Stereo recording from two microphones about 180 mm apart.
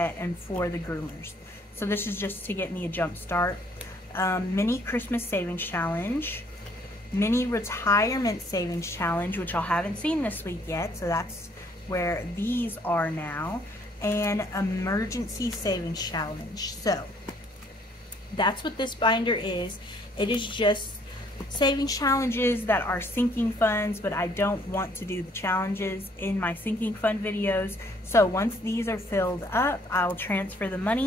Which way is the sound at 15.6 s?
20° left (ahead or behind).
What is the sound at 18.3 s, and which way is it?
A woman's voice, 25° left (ahead or behind).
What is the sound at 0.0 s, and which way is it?
A woman's voice, 15° left (ahead or behind).